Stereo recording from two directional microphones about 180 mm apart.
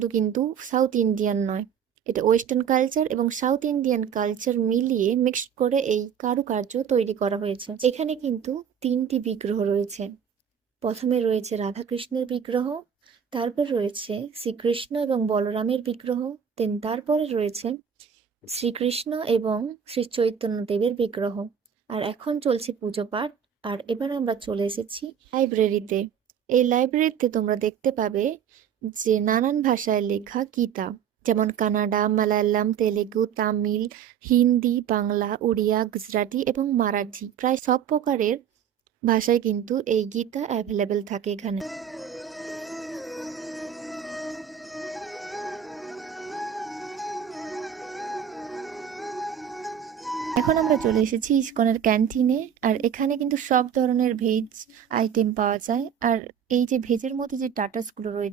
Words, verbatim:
কিন্তু south Indian নয়, এটা ওয়েস্টার্ন কালচার এবং সাউথ ইন্ডিয়ান কালচার মিলিয়ে মিক্সড করে এই কারুকার্য তৈরি করা হয়েছে। এখানে কিন্তু তিনটি বিগ্রহ রয়েছে। প্রথমে রয়েছে রাধাকৃষ্ণের বিগ্রহ, তারপর রয়েছে শ্রীকৃষ্ণ এবং বলরামের বিগ্রহ, দেন তারপরে রয়েছে শ্রীকৃষ্ণ এবং শ্রী চৈতন্যদেবের বিগ্রহ। আর এখন চলছে পুজো পাঠ। আর এবার আমরা চলে এসেছি লাইব্রেরিতে। এই লাইব্রেরিতে তোমরা দেখতে পাবে যে নানান ভাষায় লেখা কিতাব, যেমন কানাডা, মালায়ালাম, তেলেগু, তামিল, হিন্দি, বাংলা, উড়িয়া, গুজরাটি এবং মারাঠি, প্রায় সব প্রকারের ভাষায় কিন্তু এই গীতা অ্যাভেলেবেল থাকে এখানে। এখন আমরা চলে এসেছি ইসকনের ক্যান্টিনে। আর এখানে কিন্তু সব ধরনের ভেজ আইটেম পাওয়া যায়। আর এই যে ভেজের মধ্যে যে টাটাসগুলো রয়েছে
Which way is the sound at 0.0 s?
45° right (ahead or behind).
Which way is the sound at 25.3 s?
45° right (ahead or behind).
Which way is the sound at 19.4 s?
30° right (ahead or behind).